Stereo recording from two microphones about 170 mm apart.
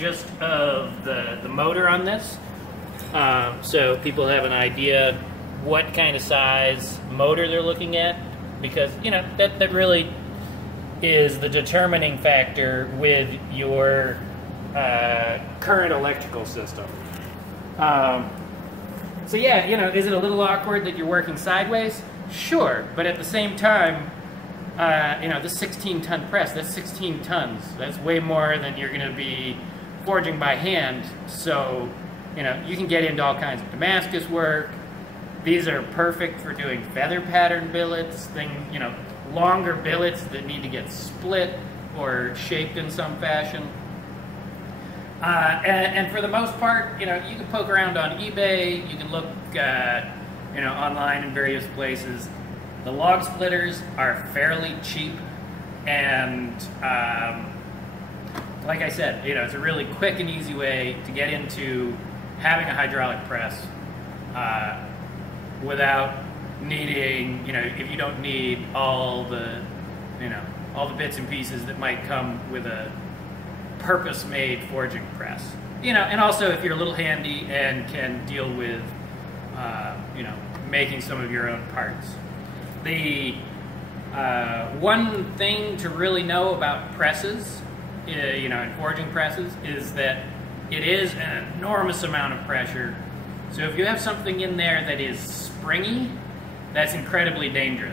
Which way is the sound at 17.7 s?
20° right (ahead or behind).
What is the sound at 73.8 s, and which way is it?
Speech, 5° left (ahead or behind).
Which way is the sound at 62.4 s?
Centre (ahead or behind).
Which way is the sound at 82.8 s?
Centre (ahead or behind).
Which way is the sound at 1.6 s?
25° right (ahead or behind).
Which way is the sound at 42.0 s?
Centre (ahead or behind).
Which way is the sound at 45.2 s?
5° left (ahead or behind).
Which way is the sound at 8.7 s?
30° right (ahead or behind).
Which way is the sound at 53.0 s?
5° left (ahead or behind).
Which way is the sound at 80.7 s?
Centre (ahead or behind).